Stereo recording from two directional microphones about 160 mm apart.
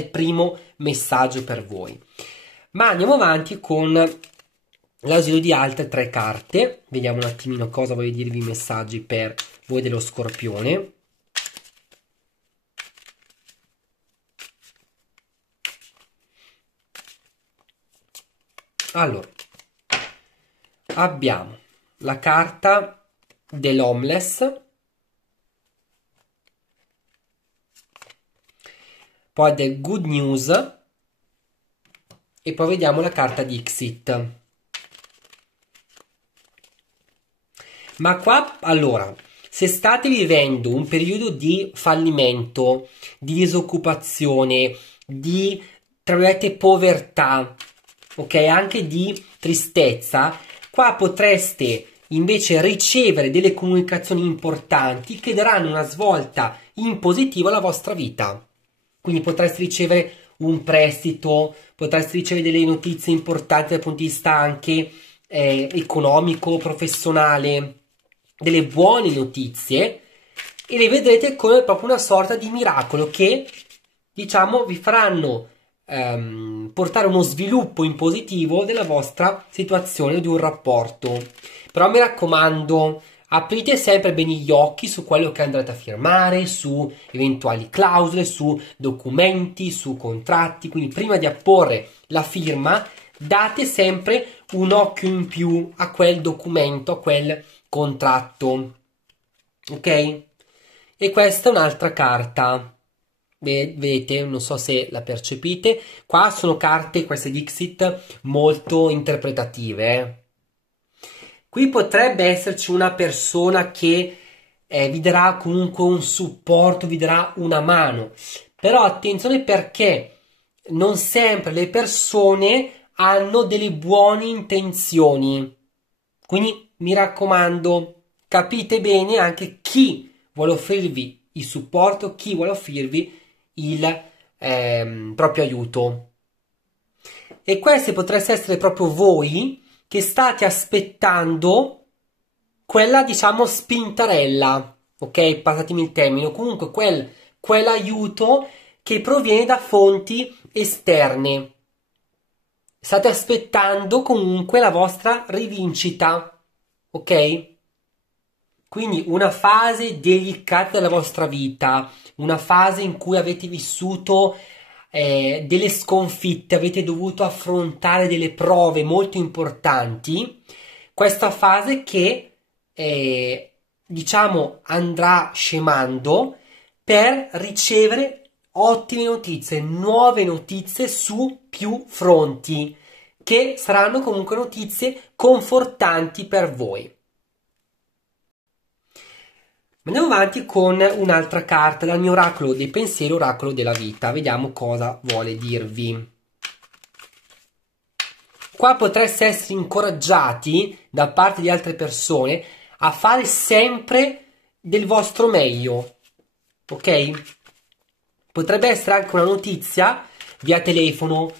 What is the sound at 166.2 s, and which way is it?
Speech, 45° left (ahead or behind).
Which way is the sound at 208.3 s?
30° left (ahead or behind).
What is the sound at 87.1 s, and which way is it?
Speech, 25° left (ahead or behind).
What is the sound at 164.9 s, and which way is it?
Speech, 30° left (ahead or behind).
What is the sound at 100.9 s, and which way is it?
Speech, 30° left (ahead or behind).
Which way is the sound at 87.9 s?
45° left (ahead or behind).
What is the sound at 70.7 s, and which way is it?
Speech, 40° left (ahead or behind).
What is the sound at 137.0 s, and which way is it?
Speech, 20° left (ahead or behind).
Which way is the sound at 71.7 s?
20° left (ahead or behind).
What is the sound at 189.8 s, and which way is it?
Speech, 20° left (ahead or behind).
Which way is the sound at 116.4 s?
55° left (ahead or behind).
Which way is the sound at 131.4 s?
45° left (ahead or behind).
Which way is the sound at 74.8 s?
35° left (ahead or behind).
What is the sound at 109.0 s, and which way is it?
Speech, 30° left (ahead or behind).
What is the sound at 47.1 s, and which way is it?
Speech, 40° left (ahead or behind).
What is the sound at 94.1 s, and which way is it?
Speech, 40° left (ahead or behind).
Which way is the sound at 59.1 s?
55° left (ahead or behind).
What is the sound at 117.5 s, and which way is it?
Speech, 40° left (ahead or behind).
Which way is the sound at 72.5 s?
40° left (ahead or behind).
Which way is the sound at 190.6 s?
35° left (ahead or behind).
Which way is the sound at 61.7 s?
45° left (ahead or behind).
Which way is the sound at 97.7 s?
30° left (ahead or behind).